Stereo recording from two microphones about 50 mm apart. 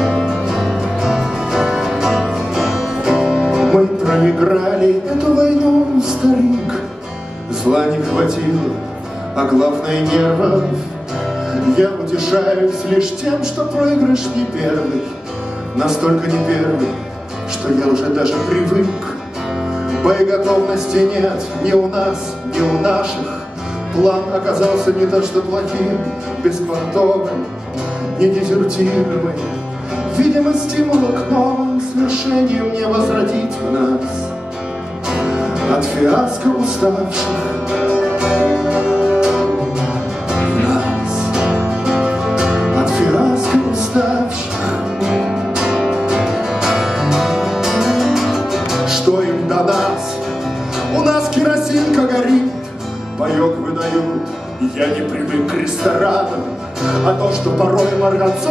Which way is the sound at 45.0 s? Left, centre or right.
Centre.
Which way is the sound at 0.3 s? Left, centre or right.
Centre.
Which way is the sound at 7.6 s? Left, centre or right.
Centre.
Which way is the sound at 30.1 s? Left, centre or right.
Centre.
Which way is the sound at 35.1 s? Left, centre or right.
Centre.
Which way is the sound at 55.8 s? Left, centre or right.
Centre.